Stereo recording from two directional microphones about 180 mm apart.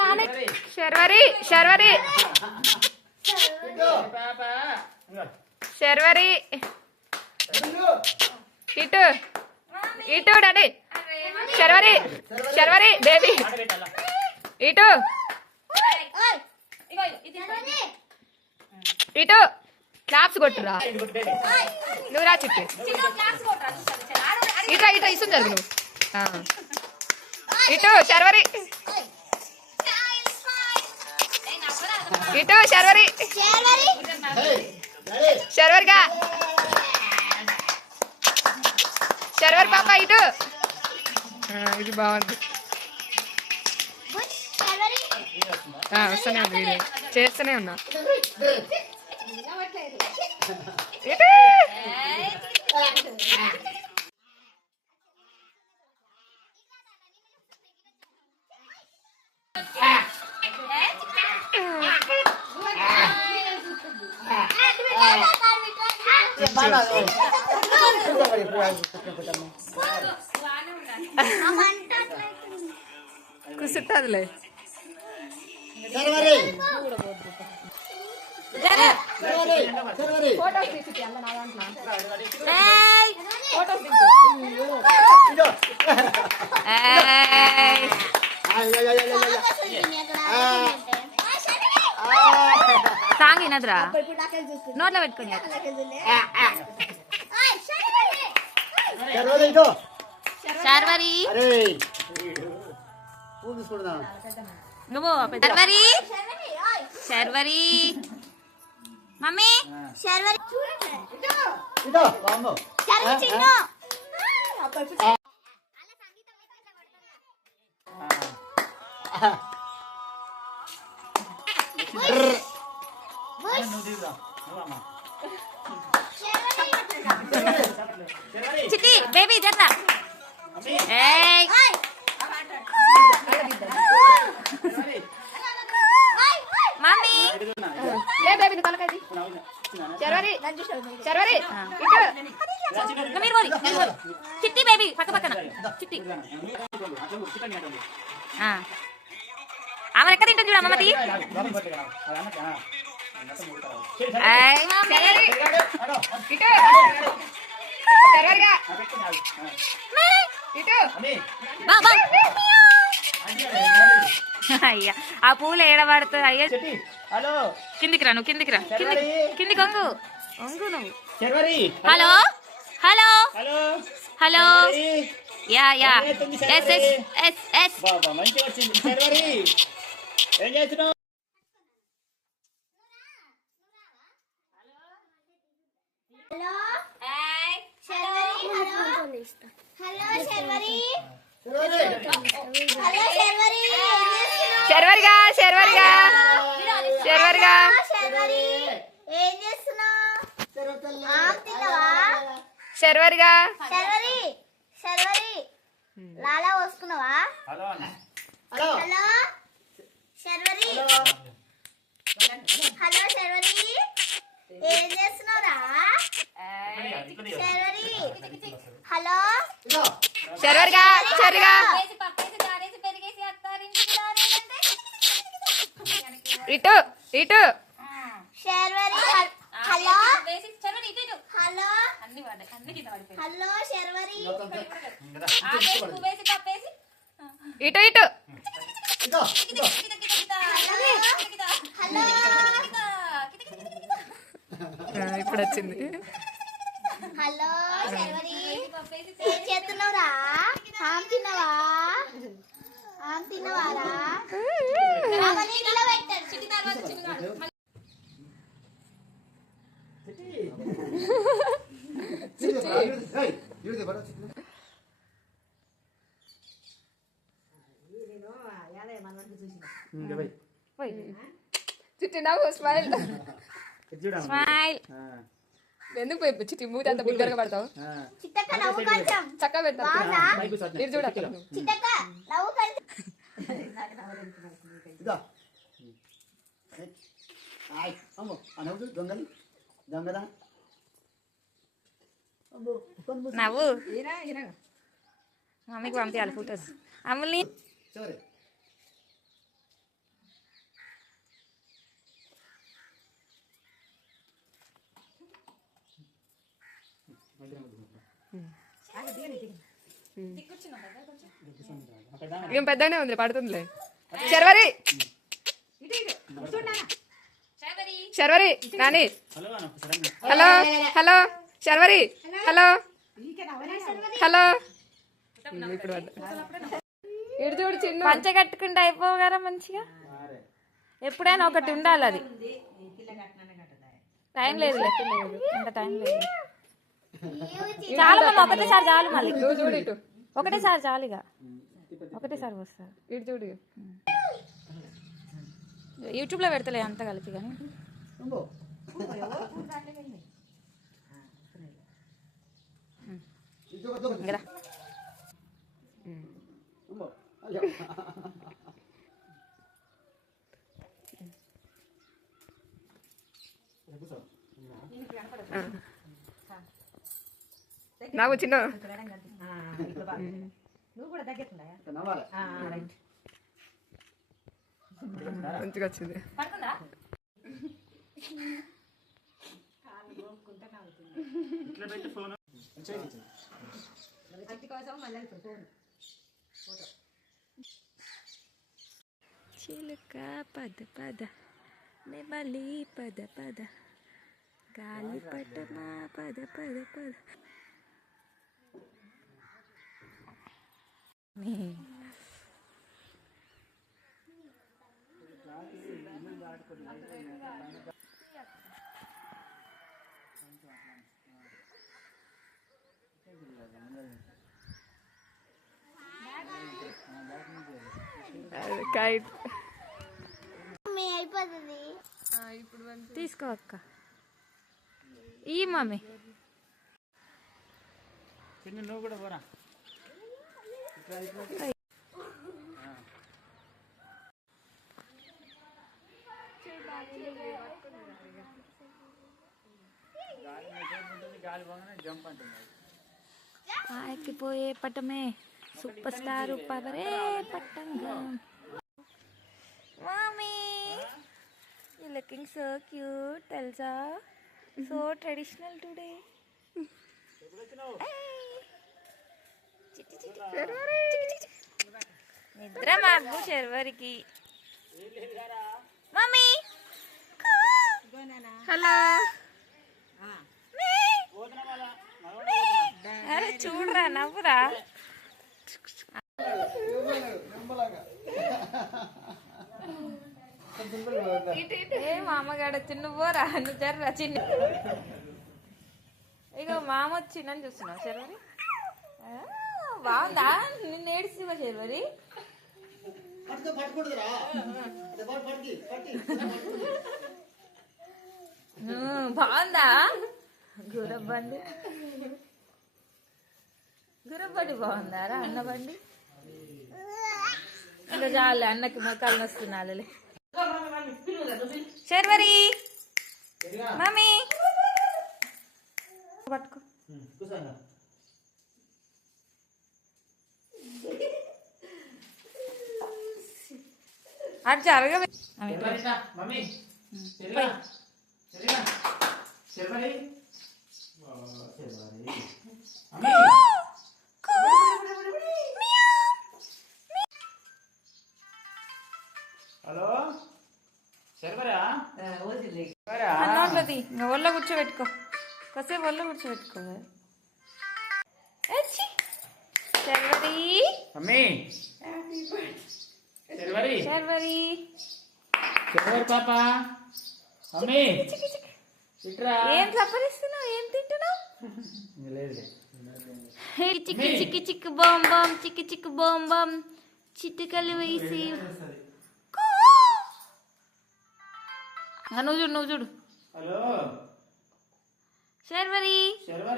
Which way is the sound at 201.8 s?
15° left (ahead or behind).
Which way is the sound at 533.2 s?
Centre (ahead or behind).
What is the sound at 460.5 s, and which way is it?
Speech, 15° right (ahead or behind).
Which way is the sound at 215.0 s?
65° left (ahead or behind).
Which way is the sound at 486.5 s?
10° right (ahead or behind).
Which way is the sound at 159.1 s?
50° right (ahead or behind).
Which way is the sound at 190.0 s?
40° left (ahead or behind).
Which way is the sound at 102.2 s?
Centre (ahead or behind).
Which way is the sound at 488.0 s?
10° right (ahead or behind).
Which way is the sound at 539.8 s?
45° right (ahead or behind).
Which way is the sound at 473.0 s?
30° left (ahead or behind).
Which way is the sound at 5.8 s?
5° left (ahead or behind).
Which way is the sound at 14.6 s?
10° left (ahead or behind).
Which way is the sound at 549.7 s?
30° left (ahead or behind).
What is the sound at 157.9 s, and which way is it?
A woman's voice, 10° right (ahead or behind).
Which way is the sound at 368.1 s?
Centre (ahead or behind).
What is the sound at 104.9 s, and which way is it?
Speech, centre (ahead or behind).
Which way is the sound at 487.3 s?
10° right (ahead or behind).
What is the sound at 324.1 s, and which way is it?
Speech, centre (ahead or behind).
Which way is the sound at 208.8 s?
60° left (ahead or behind).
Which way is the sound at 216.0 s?
5° right (ahead or behind).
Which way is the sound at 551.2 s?
20° right (ahead or behind).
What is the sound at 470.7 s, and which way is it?
Owl, 10° left (ahead or behind).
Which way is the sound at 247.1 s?
55° right (ahead or behind).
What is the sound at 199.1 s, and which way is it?
Child singing, 65° left (ahead or behind).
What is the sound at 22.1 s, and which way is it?
Speech, 10° left (ahead or behind).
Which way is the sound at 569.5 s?
5° left (ahead or behind).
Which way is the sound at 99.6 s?
30° right (ahead or behind).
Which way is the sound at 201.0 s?
15° left (ahead or behind).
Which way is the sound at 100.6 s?
5° left (ahead or behind).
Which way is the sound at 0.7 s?
5° left (ahead or behind).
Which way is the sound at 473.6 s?
10° left (ahead or behind).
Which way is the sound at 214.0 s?
Centre (ahead or behind).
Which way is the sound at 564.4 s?
Centre (ahead or behind).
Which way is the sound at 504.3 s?
20° right (ahead or behind).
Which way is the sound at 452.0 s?
15° left (ahead or behind).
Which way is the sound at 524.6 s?
5° right (ahead or behind).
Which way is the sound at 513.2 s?
40° left (ahead or behind).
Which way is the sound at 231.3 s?
45° right (ahead or behind).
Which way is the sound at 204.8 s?
5° left (ahead or behind).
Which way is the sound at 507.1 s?
20° right (ahead or behind).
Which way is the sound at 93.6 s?
5° right (ahead or behind).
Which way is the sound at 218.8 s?
5° left (ahead or behind).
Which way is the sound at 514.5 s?
30° left (ahead or behind).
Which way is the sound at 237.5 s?
Centre (ahead or behind).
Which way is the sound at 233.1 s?
40° right (ahead or behind).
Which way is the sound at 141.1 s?
Centre (ahead or behind).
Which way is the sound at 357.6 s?
5° right (ahead or behind).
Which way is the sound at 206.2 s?
10° left (ahead or behind).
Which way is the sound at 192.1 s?
Centre (ahead or behind).